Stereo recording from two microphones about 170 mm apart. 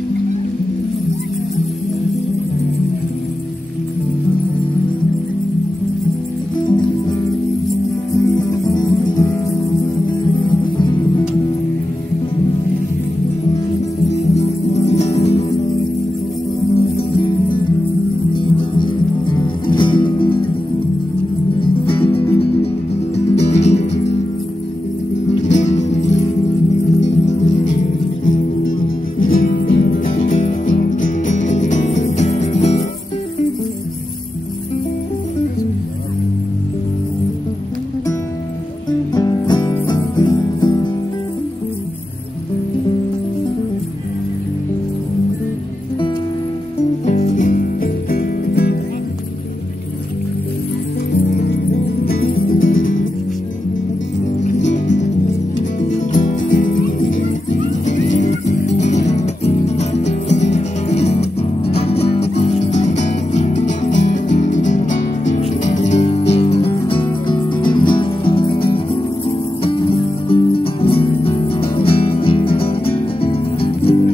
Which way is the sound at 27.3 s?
90° left.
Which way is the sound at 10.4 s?
30° left (ahead or behind).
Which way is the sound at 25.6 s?
45° left (ahead or behind).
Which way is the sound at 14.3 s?
40° left (ahead or behind).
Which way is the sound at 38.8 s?
25° left (ahead or behind).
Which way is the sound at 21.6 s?
30° left (ahead or behind).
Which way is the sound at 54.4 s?
45° left (ahead or behind).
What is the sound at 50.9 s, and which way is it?
Music, 75° left (ahead or behind).